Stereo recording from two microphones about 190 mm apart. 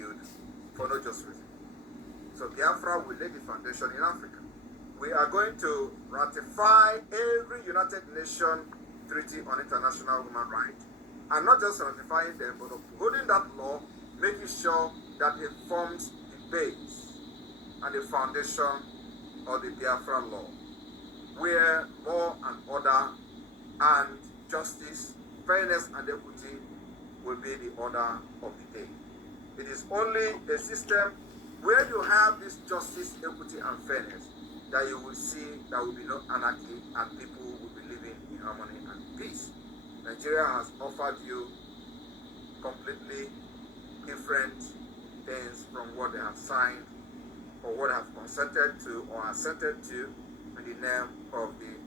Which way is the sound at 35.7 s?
20° right (ahead or behind).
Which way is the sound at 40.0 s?
15° right (ahead or behind).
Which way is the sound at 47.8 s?
10° right (ahead or behind).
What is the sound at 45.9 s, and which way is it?
Speech, 20° right (ahead or behind).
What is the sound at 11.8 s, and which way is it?
Speech, 10° right (ahead or behind).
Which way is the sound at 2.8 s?
15° right (ahead or behind).